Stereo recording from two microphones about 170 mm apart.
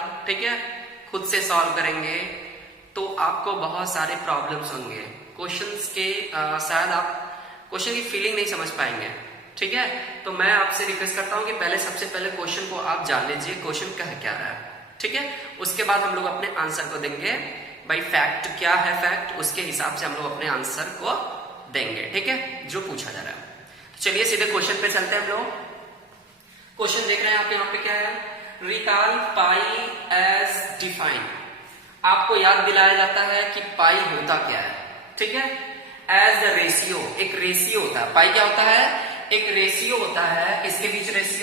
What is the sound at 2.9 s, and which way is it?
A woman's voice, 5° left (ahead or behind).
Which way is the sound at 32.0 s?
30° right (ahead or behind).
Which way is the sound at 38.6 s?
35° right (ahead or behind).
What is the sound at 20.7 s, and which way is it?
A man's voice, centre (ahead or behind).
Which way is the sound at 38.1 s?
25° right (ahead or behind).